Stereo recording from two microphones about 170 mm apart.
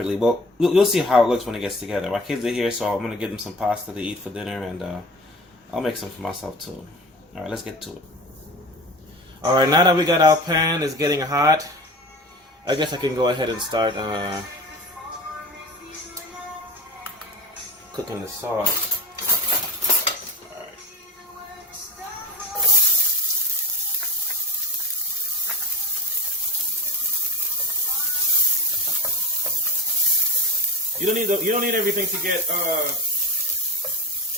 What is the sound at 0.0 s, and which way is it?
Speech, 5° right (ahead or behind).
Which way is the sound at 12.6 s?
25° right (ahead or behind).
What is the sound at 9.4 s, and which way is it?
Speech, 20° right (ahead or behind).